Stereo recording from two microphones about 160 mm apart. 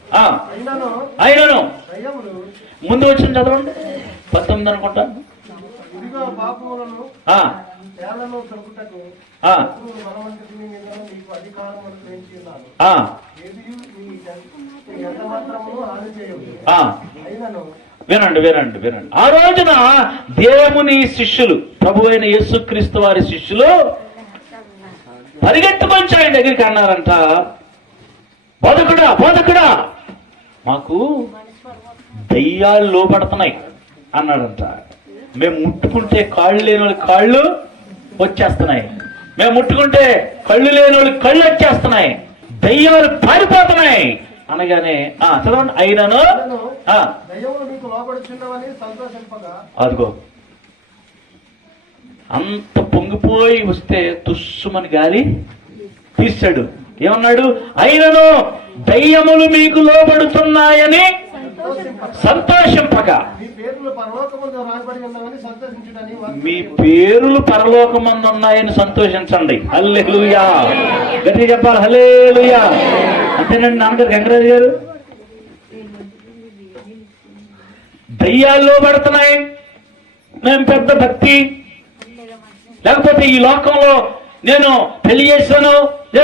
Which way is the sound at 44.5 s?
40° right (ahead or behind).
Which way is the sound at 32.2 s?
45° right (ahead or behind).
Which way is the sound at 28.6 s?
40° right (ahead or behind).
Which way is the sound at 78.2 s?
45° right (ahead or behind).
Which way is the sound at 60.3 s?
40° right (ahead or behind).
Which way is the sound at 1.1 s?
45° right (ahead or behind).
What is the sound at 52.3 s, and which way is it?
Speech, 40° right (ahead or behind).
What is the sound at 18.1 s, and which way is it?
A man's voice, 45° right (ahead or behind).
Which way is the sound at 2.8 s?
40° right (ahead or behind).